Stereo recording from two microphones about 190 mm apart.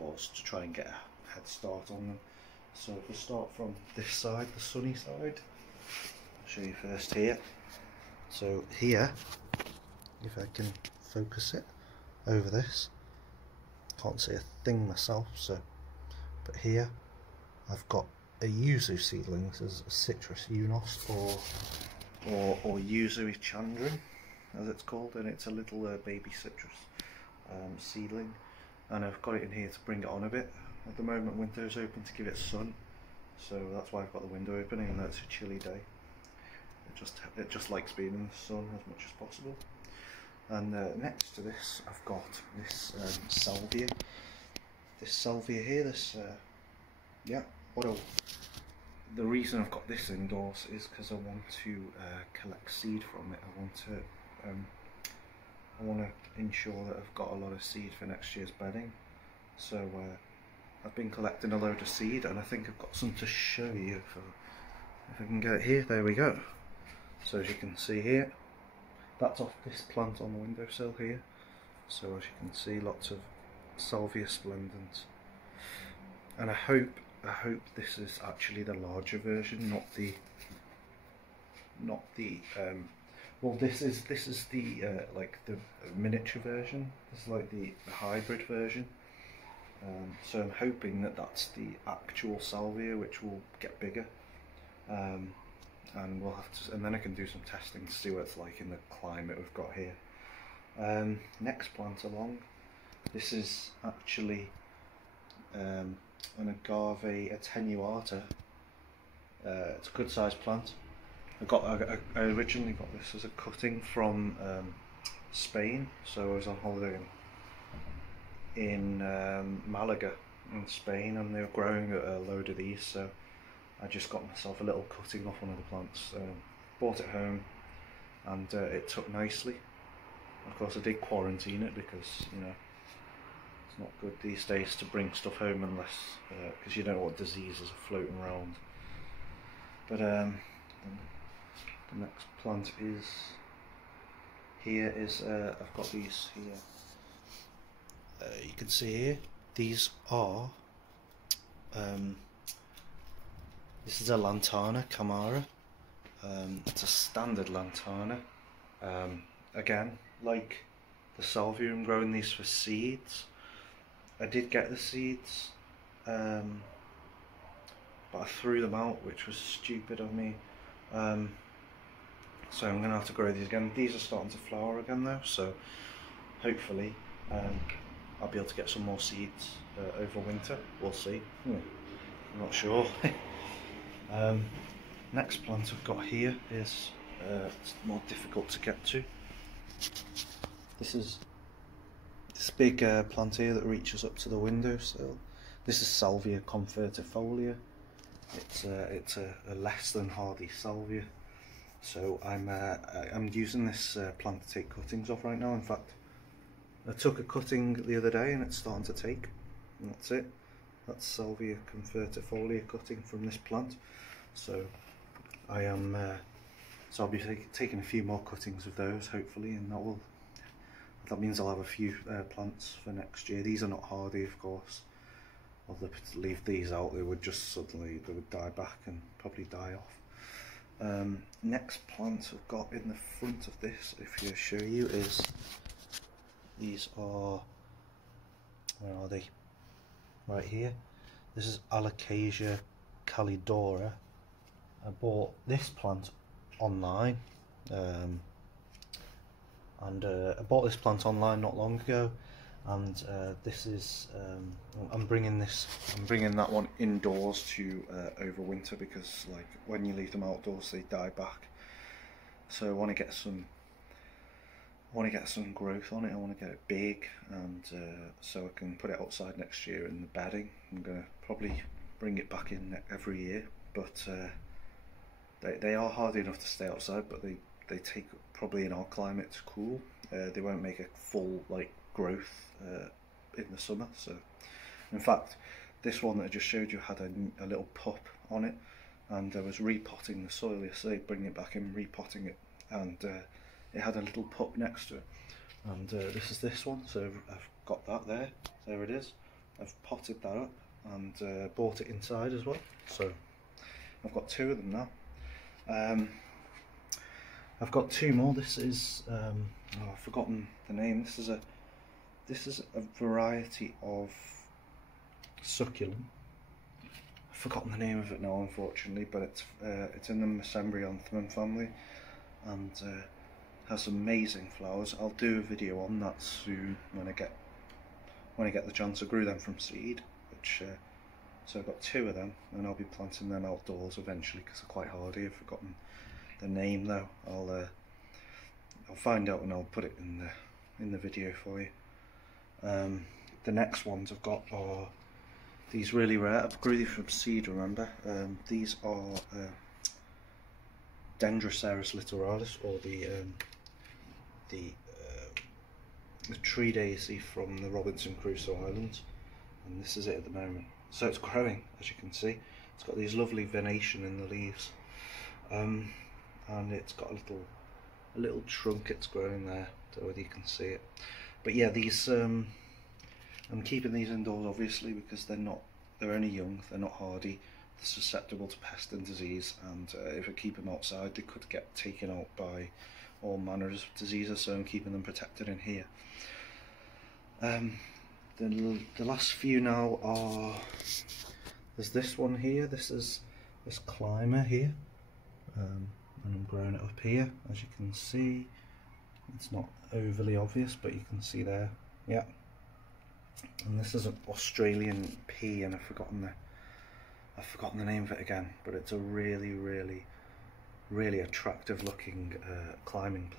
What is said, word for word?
force to try and get a head start on them. So if we start from this side, the sunny side, I'll show you first here. So here, if I can focus it over this, can't see a thing myself, so but here I've got a yuzu seedling. This is a Citrus Unos, or or, or Yuzu Chandran as it's called, and it's a little uh, baby citrus um, seedling, and I've got it in here to bring it on a bit. At the moment window's open to give it sun, so that's why I've got the window open, even though it's a chilly day. It just it just likes being in the sun as much as possible. And uh, next to this I've got this um, salvia. This salvia here, this uh, yeah, what a, the reason I've got this indoors is because I want to uh, collect seed from it. I want to um, I want to ensure that I've got a lot of seed for next year's bedding. So uh, I've been collecting a load of seed, and I think I've got some to show you. For, if I can get it here, there we go. So as you can see here, that's off this plant on the windowsill here. So as you can see, lots of Salvia splendens, and I hope I hope this is actually the larger version, not the not the um, well this is this is the uh, like the miniature version. This is like the, the hybrid version. Um, so I'm hoping that that's the actual salvia, which will get bigger, um, and we'll have to, and then I can do some testing to see what it's like in the climate we've got here. Um, next plant along, this is actually um, an Agave attenuata. Uh, it's a good sized plant. I got I, I originally got this as a cutting from um, Spain, so I was on holiday in in um, Malaga in Spain, and they were growing a load of these, so I just got myself a little cutting off one of the plants, um, brought it home, and uh, it took nicely. Of course I did quarantine it because, you know, it's not good these days to bring stuff home unless, because uh, you don't know what diseases are floating around. But um, the next plant is, here is, uh, I've got these here. Uh, you can see here, these are, um, this is a Lantana Camara. Um, it's a standard Lantana. Um, again, like the salvia, I'm growing these for seeds. I did get the seeds, um, but I threw them out, which was stupid of me. Um, so I'm going to have to grow these again. These are starting to flower again though, so hopefully um, I'll be able to get some more seeds uh, over winter. We'll see. Hmm. I'm not sure. um, next plant I've got here is uh, it's more difficult to get to. This is this big uh, plant here that reaches up to the windowsill. This is Salvia convertifolia. It's uh, it's a, a less than hardy salvia. So I'm uh, I'm using this uh, plant to take cuttings off right now. In fact, I took a cutting the other day and it's starting to take, and that's it. That's Salvia convertifolia cutting from this plant. So I am, uh, so I'll be take, taking a few more cuttings of those hopefully, and that will, that means I'll have a few uh, plants for next year. These are not hardy, of course. or they leave these out, they would just suddenly, they would die back and probably die off. Um, next plant I've got in the front of this, if you show you, is these are, where are they? Right here. This is Alocasia calidora. I bought this plant online, um, and uh, I bought this plant online not long ago, and uh, this is um, I'm bringing this I'm bringing that one indoors to uh, overwinter, because like when you leave them outdoors they die back. So I want to get some I want to get some growth on it. I want to get it big, and uh, so I can put it outside next year in the bedding. I'm gonna probably bring it back in every year, but uh, they they are hard enough to stay outside, but they they take probably in our climate to cool. Uh, they won't make a full like growth uh, in the summer. So in fact this one that I just showed you had a, a little pup on it, and I was repotting the soil yesterday, bringing it back in, repotting it, and uh, it had a little pup next to it, and uh, this is this one. So I've got that there, there it is. I've potted that up and uh, bought it inside as well, so I've got two of them now. um, I've got two more. This is um, oh, I've forgotten the name. This is a This is a variety of succulent. I've forgotten the name of it now, unfortunately, but it's uh, it's in the Mesembryanthemum family, and uh, has amazing flowers. I'll do a video on that soon when I get when I get the chance. I grew them from seed, which uh, so I've got two of them, and I'll be planting them outdoors eventually because they're quite hardy. I've forgotten the name though. I'll uh, I'll find out and I'll put it in the in the video for you. Um, the next ones I've got are these really rare. I grew these from seed, remember? Um, these are uh, Dendroceras littoralis, or the um, the uh, the tree daisy from the Robinson Crusoe Islands, and this is it at the moment. So it's growing, as you can see. It's got these lovely venation in the leaves, um, and it's got a little a little trunk it's growing there. I don't know whether you can see it. But yeah, these um, I'm keeping these indoors obviously because they're not they're only young, they're not hardy, they're susceptible to pest and disease, and uh, if I keep them outside they could get taken out by all manners of diseases, so I'm keeping them protected in here. Um, the, the last few now are, there's this one here, this is this climber here, um, and I'm growing it up here, as you can see. It's not overly obvious, but you can see there, yeah. And this is an Australian pea, and I've forgotten the I've forgotten the name of it again, but it's a really, really, really attractive looking uh, climbing plant.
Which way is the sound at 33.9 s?
5° left (ahead or behind).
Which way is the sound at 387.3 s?
5° left (ahead or behind).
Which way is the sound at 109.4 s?
20° right (ahead or behind).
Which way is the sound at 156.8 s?
Centre (ahead or behind).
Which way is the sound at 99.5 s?
5° left (ahead or behind).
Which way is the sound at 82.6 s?
Centre (ahead or behind).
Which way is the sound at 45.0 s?
20° right (ahead or behind).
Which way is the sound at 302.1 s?
20° left (ahead or behind).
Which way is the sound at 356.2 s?
5° left (ahead or behind).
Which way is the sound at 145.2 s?
5° right (ahead or behind).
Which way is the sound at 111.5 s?
5° left (ahead or behind).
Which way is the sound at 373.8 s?
5° left (ahead or behind).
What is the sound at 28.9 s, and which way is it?
Speech, 5° left (ahead or behind).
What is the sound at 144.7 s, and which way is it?
Speech, 10° left (ahead or behind).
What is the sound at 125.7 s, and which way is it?
Speech, 15° right (ahead or behind).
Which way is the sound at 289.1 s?
15° left (ahead or behind).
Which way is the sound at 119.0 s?
5° right (ahead or behind).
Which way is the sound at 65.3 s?
25° left (ahead or behind).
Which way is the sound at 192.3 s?
30° right (ahead or behind).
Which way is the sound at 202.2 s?
5° left (ahead or behind).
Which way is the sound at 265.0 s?
5° left (ahead or behind).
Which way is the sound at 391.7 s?
Centre (ahead or behind).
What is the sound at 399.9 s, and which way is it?
Speech, 25° right (ahead or behind).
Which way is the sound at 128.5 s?
5° left (ahead or behind).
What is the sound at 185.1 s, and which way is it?
Speech, 5° left (ahead or behind).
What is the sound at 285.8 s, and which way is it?
Speech, 10° left (ahead or behind).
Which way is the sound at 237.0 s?
25° right (ahead or behind).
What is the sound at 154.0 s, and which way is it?
Speech, 15° right (ahead or behind).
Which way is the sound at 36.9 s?
5° left (ahead or behind).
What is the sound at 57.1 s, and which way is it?
Speech, 10° left (ahead or behind).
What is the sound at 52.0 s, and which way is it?
Speech, 10° left (ahead or behind).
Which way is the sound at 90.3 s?
5° left (ahead or behind).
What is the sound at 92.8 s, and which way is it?
Speech, 10° left (ahead or behind).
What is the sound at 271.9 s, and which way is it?
Speech, 5° left (ahead or behind).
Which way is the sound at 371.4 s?
10° left (ahead or behind).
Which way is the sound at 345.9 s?
5° left (ahead or behind).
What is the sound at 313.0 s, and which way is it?
Speech, centre (ahead or behind).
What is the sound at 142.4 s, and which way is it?
Speech, 10° right (ahead or behind).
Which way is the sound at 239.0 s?
20° right (ahead or behind).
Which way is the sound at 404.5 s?
5° left (ahead or behind).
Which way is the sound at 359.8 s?
Centre (ahead or behind).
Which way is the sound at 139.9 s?
5° left (ahead or behind).